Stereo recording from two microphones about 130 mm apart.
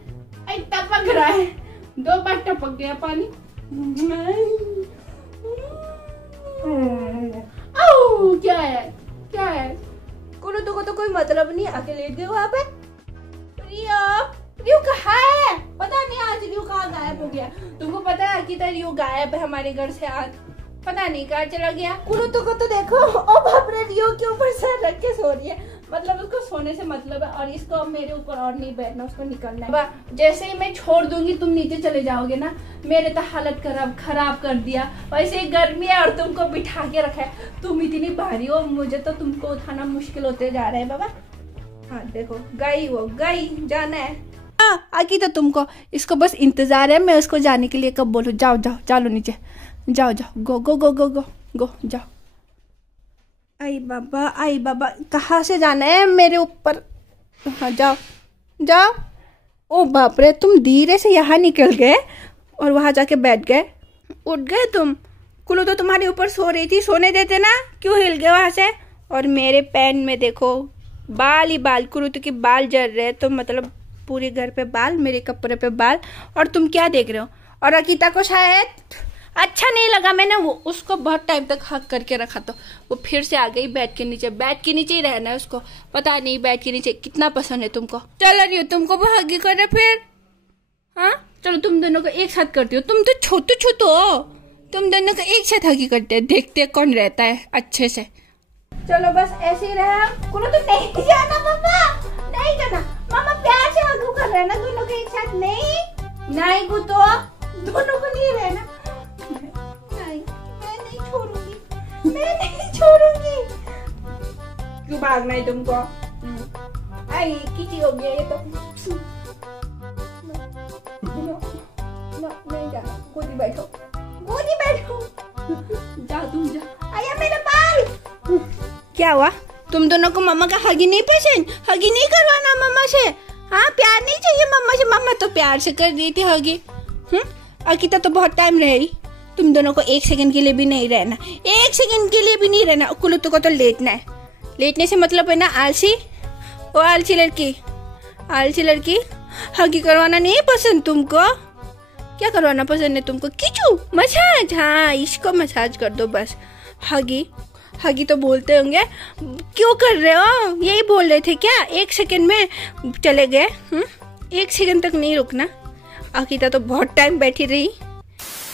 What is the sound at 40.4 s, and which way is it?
A woman's voice, 5° right (ahead or behind).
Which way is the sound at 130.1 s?
60° right (ahead or behind).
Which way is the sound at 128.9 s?
25° right (ahead or behind).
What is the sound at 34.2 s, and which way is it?
A woman's voice, 5° right (ahead or behind).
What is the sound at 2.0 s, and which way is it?
Speech, 10° right (ahead or behind).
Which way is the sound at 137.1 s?
45° right (ahead or behind).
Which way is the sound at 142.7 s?
45° right (ahead or behind).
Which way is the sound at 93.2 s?
90° right.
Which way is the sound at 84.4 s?
20° right (ahead or behind).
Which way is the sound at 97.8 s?
90° right.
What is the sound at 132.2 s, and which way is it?
A child's voice, 35° right (ahead or behind).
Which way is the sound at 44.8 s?
15° left (ahead or behind).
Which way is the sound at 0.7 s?
10° right (ahead or behind).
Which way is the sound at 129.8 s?
40° right (ahead or behind).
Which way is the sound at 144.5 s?
10° right (ahead or behind).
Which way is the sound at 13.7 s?
5° right (ahead or behind).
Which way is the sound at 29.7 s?
5° right (ahead or behind).